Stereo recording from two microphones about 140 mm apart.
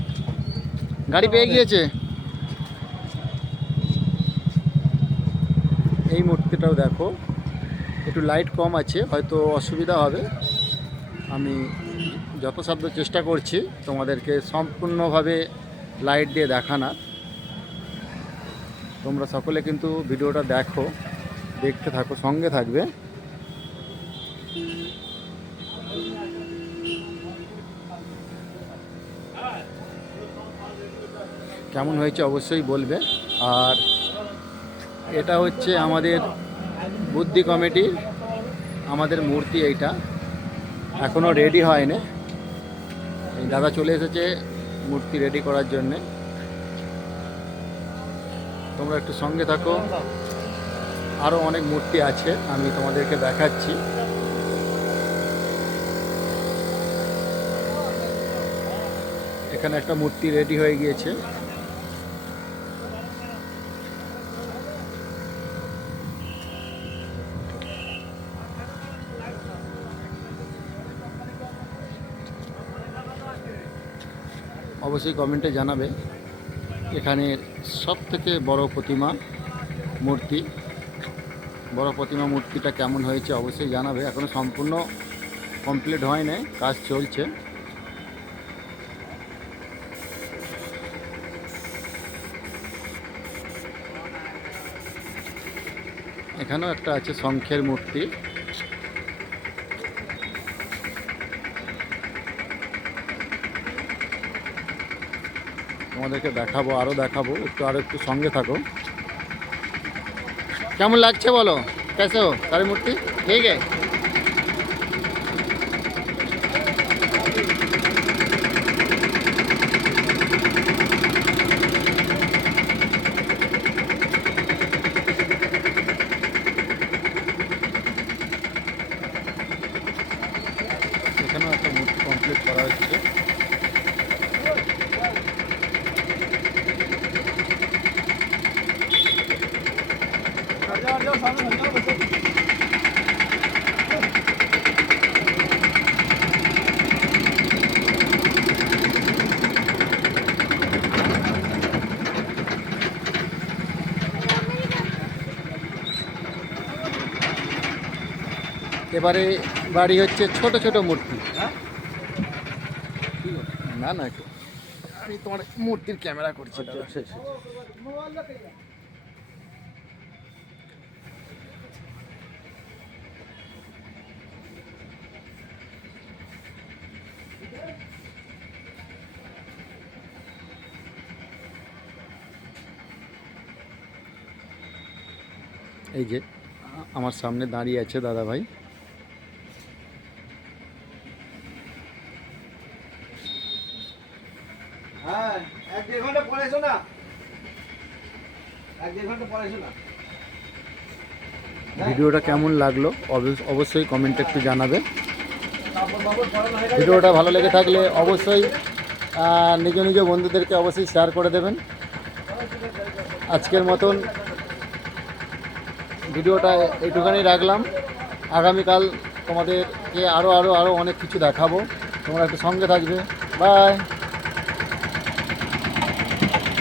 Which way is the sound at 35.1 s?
Centre (ahead or behind).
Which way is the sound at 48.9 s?
5° left (ahead or behind).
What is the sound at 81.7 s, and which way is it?
Speech, 35° left (ahead or behind).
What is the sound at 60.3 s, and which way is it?
Speech, 5° right (ahead or behind).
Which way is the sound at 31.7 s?
Centre (ahead or behind).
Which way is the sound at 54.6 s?
55° left (ahead or behind).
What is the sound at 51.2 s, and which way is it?
Speech, centre (ahead or behind).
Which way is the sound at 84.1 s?
15° left (ahead or behind).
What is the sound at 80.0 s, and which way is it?
Speech, 40° left (ahead or behind).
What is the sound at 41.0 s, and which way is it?
A man's voice, 10° right (ahead or behind).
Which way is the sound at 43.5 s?
Centre (ahead or behind).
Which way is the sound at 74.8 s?
25° left (ahead or behind).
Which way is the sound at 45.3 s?
Centre (ahead or behind).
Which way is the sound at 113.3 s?
Centre (ahead or behind).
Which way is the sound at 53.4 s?
10° right (ahead or behind).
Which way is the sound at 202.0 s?
15° right (ahead or behind).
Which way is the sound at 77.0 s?
45° left (ahead or behind).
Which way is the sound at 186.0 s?
5° right (ahead or behind).